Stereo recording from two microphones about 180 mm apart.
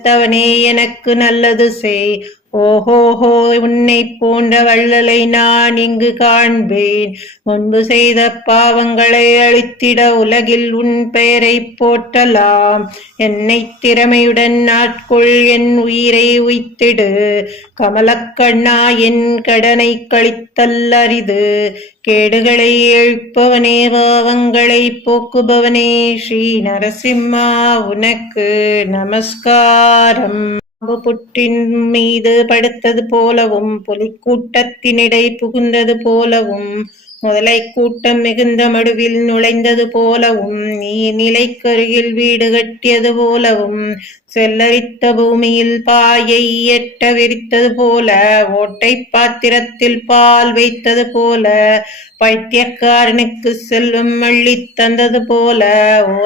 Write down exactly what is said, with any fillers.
தவனே எனக்கு நல்லது செய். ஓஹோஹோ உன்னை போன்ற வள்ளலை நான் இங்கு காண்பேன். முன்பு செய்த பாவங்களை அழித்திட உலகில் உன் பெயரை போற்றலாம். என்னை திறமையுடன் நாட்குள் என் உயிரை உய்த்திடு. கமலக்கண்ணா என் கடனை கழித்தல் அரிது. கேடுகளை எழுப்பவனே பாவங்களை போக்குபவனே ஸ்ரீ நரசிம்மா உனக்கு நமஸ்காரம். புற்றின் மீது படுத்தது போலவும் புலிக்கூட்டத்தினிடை புகுந்தது போலவும் முதலை கூட்டம் மிகுந்த மடுவில் நுழைந்தது போலவும் நீ நிலைக்கருகில் வீடு கட்டியது போலவும் செல்லரித்த பூமியில் பாயை எட்ட விரித்தது போல ஓட்டை பாத்திரத்தில் பால் வைத்தது போல பைத்தியக்காரனுக்கு செல்வம் அள்ளி தந்தது போல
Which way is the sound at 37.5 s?
40° left (ahead or behind).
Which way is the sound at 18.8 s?
35° left (ahead or behind).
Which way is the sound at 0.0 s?
35° left (ahead or behind).